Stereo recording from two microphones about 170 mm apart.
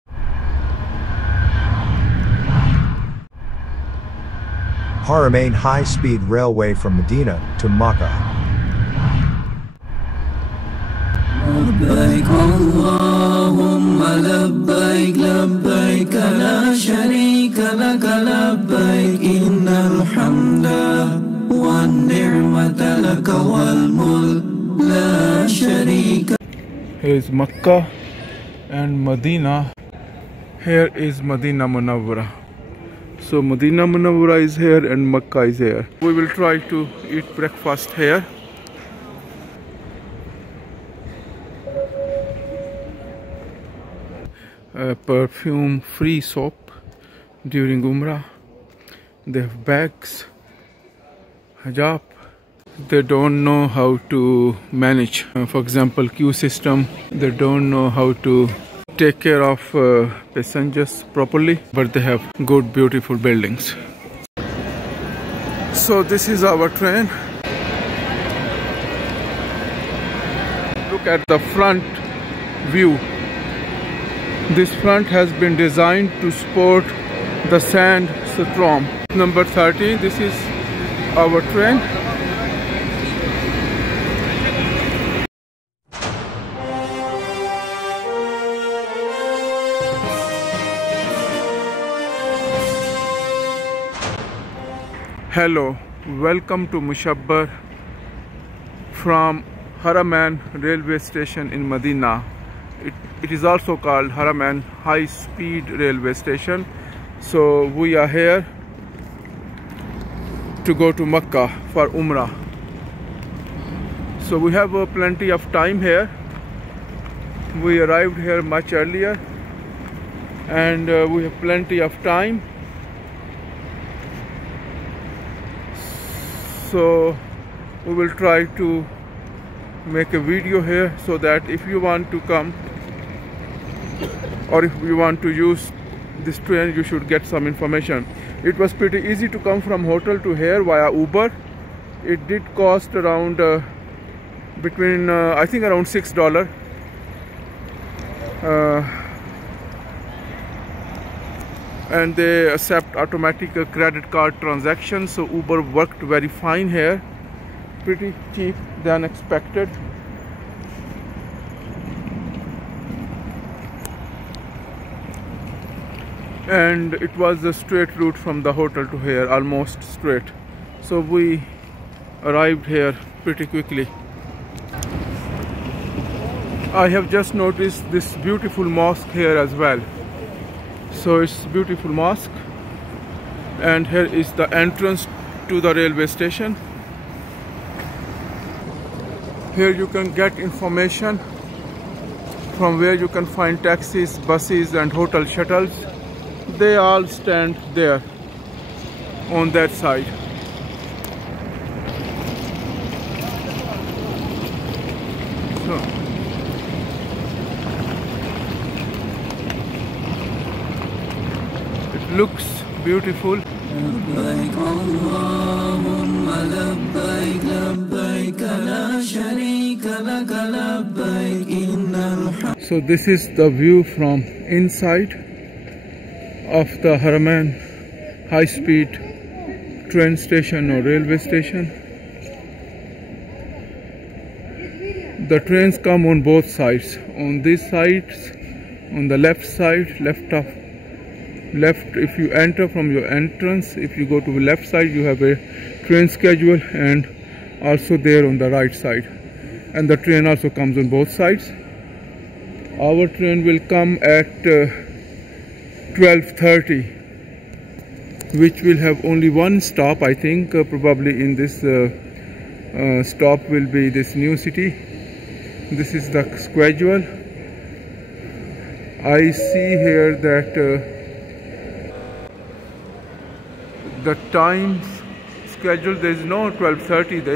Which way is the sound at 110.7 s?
5° right (ahead or behind).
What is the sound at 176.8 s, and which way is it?
Speech, 5° right (ahead or behind).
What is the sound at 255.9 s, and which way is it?
A man's voice, 5° right (ahead or behind).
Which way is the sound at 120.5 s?
5° right (ahead or behind).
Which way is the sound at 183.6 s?
5° right (ahead or behind).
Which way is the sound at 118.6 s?
15° right (ahead or behind).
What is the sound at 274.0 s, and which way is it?
A man's voice, 15° right (ahead or behind).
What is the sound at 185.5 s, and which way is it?
Speech, 5° right (ahead or behind).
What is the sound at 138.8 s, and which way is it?
Speech, 20° right (ahead or behind).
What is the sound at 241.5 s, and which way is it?
A man's voice, 10° right (ahead or behind).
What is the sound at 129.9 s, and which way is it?
Speech, 5° right (ahead or behind).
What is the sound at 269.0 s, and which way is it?
A man's voice, 15° right (ahead or behind).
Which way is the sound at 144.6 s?
10° right (ahead or behind).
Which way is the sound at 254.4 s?
15° right (ahead or behind).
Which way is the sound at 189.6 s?
10° right (ahead or behind).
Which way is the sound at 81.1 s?
Centre (ahead or behind).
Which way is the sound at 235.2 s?
5° right (ahead or behind).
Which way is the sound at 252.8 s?
35° right (ahead or behind).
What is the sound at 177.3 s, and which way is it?
Speech, 20° right (ahead or behind).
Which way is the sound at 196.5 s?
25° right (ahead or behind).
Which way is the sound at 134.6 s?
10° right (ahead or behind).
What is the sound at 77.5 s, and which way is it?
Speech, 10° right (ahead or behind).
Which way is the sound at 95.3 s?
10° right (ahead or behind).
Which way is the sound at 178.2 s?
10° right (ahead or behind).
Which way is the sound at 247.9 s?
10° right (ahead or behind).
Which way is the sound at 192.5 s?
20° right (ahead or behind).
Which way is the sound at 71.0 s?
5° right (ahead or behind).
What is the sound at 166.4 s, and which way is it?
Speech, 5° right (ahead or behind).